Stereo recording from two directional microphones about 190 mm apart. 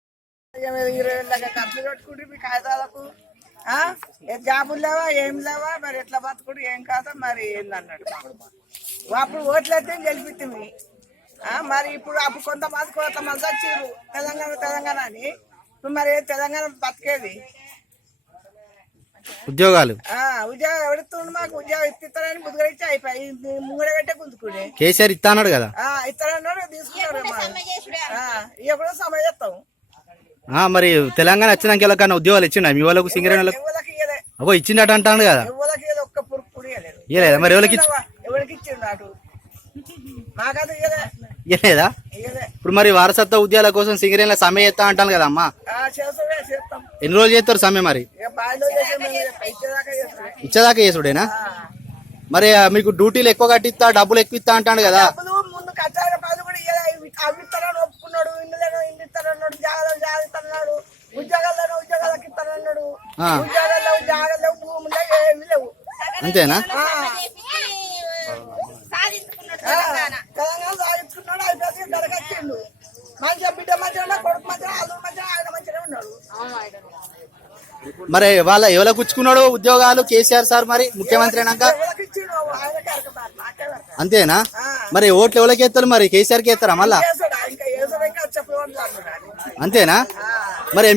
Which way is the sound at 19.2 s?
25° left (ahead or behind).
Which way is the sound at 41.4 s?
5° left (ahead or behind).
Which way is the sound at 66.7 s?
10° right (ahead or behind).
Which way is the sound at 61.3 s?
10° right (ahead or behind).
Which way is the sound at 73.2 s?
25° right (ahead or behind).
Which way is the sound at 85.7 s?
Centre (ahead or behind).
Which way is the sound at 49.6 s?
10° right (ahead or behind).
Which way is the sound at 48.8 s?
10° left (ahead or behind).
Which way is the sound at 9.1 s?
5° left (ahead or behind).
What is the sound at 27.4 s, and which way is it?
Speech, 20° left (ahead or behind).